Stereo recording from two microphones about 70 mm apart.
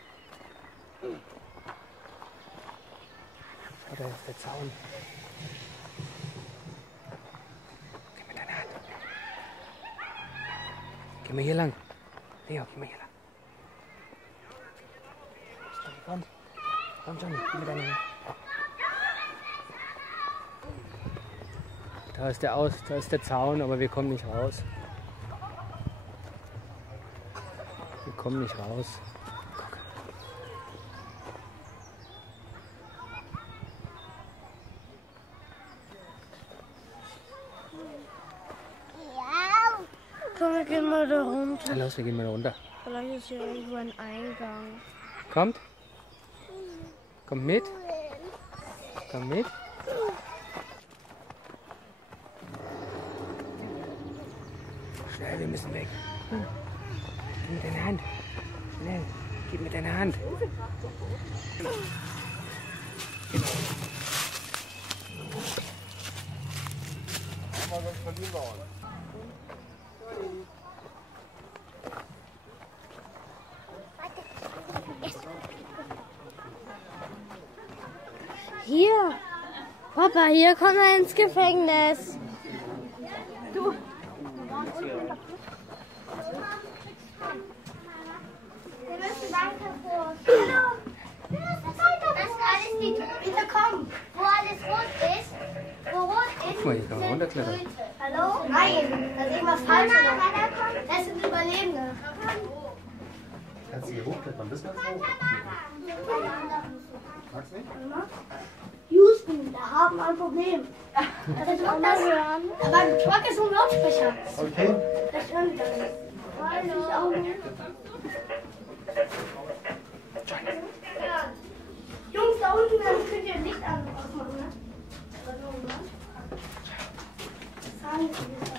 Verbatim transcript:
Da ist der Zaun. Gib mir deine Hand. Geh mal hier lang. Leo, geh mal hier lang. Komm. Komm schon, gib mir deine Hand. Da ist der Aus, da ist der Zaun, aber wir kommen nicht raus. Wir kommen nicht raus. Guck. Komm, wir gehen mal da runter. Na los, wir gehen mal da runter. Vielleicht ist hier irgendwo ein Eingang. Kommt? Kommt mit? Komm mit? Schnell, wir müssen weg. Hm. Gib mir deine Hand. Schnell, gib mir deine Hand. Genau. Aber sonst verlieren wir uns. Hier, Papa, hier kommt er ins Gefängnis. Du. Wir müssen weiter vor. Hallo. Wir müssen weiter. Das ist alles die Bitte komm. Wo alles rot ist, wo rot ist, guck mal, ich kann runterklettern. Hallo? Nein, das ist irgendwas falsch. Das sind Überlebende. Kannst du hier hochklettern? Bis ganz hoch. Magst du nicht? Houston, da haben wir ein Problem. Das ist auch das hören. Aber ein Truck ist ein Lautsprecher. Okay. Das hören wir nicht. Hallo. Ja. Jungs, da unten könnt ihr Licht an ausmachen, ne? Was sagen Sie?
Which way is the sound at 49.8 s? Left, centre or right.
Right.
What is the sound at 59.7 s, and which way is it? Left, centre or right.
Speech, left.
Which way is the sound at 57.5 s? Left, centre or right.
Left.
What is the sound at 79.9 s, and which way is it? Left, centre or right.
Speech, left.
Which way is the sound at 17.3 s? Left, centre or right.
Centre.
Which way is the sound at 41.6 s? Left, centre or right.
Left.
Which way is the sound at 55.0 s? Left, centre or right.
Left.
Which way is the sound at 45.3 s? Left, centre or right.
Left.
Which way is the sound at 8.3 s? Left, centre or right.
Left.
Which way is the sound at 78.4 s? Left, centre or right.
Left.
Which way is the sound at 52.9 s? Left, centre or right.
Left.